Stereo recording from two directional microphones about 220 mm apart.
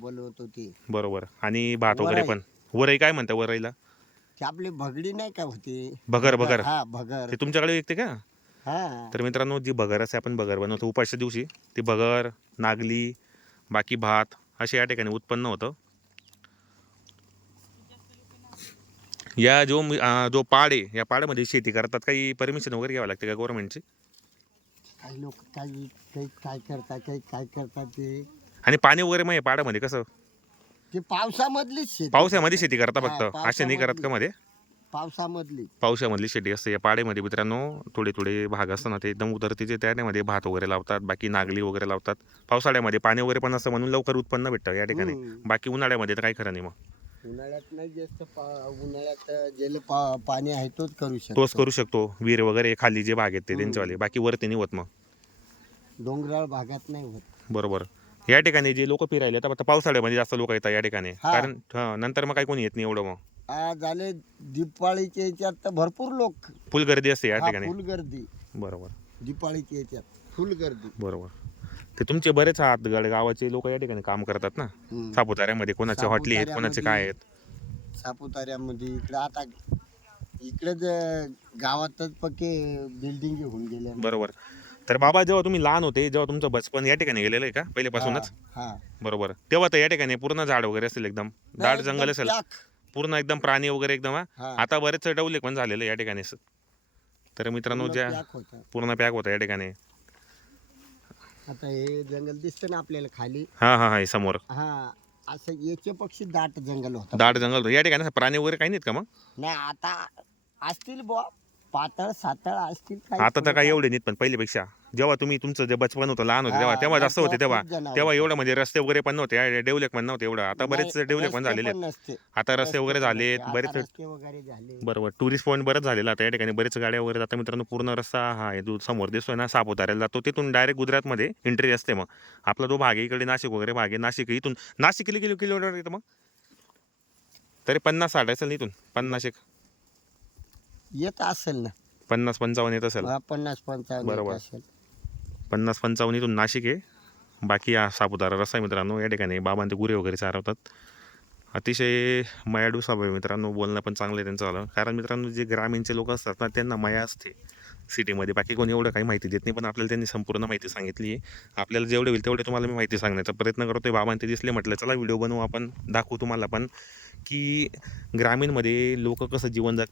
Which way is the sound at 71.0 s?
5° left (ahead or behind).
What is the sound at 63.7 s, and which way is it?
Speech, 10° left (ahead or behind).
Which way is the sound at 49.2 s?
45° right (ahead or behind).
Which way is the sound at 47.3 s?
35° right (ahead or behind).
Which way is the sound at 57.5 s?
5° left (ahead or behind).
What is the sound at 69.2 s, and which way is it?
Speech, 30° right (ahead or behind).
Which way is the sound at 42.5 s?
5° left (ahead or behind).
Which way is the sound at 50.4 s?
30° left (ahead or behind).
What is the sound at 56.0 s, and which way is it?
Speech, 20° right (ahead or behind).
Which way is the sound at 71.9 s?
20° left (ahead or behind).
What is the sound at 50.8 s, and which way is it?
Speech, 10° left (ahead or behind).